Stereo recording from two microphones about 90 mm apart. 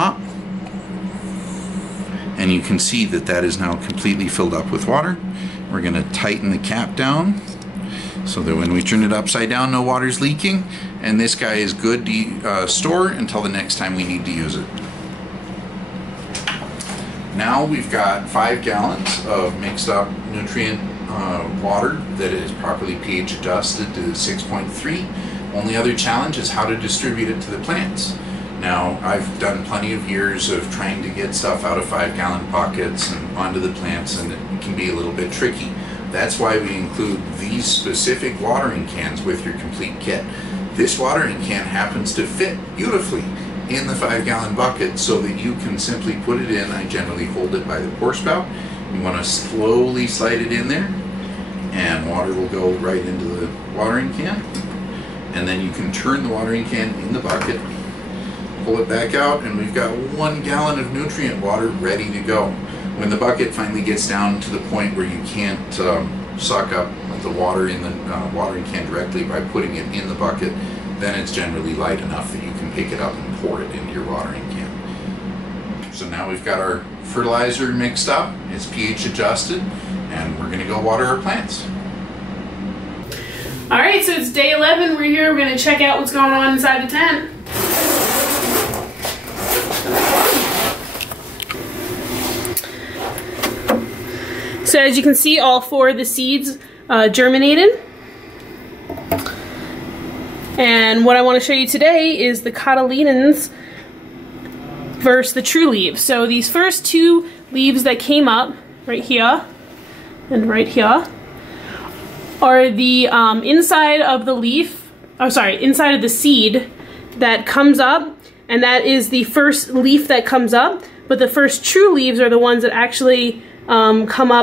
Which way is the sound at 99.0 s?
10° right (ahead or behind).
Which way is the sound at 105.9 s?
15° right (ahead or behind).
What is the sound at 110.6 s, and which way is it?
A woman's voice, centre (ahead or behind).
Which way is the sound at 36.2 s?
5° right (ahead or behind).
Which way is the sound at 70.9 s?
5° right (ahead or behind).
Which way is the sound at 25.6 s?
5° right (ahead or behind).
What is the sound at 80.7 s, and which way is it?
Speech, 5° right (ahead or behind).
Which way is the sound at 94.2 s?
5° right (ahead or behind).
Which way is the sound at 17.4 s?
Centre (ahead or behind).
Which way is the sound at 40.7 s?
Centre (ahead or behind).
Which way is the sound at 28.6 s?
Centre (ahead or behind).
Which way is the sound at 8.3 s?
10° right (ahead or behind).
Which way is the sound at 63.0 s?
Centre (ahead or behind).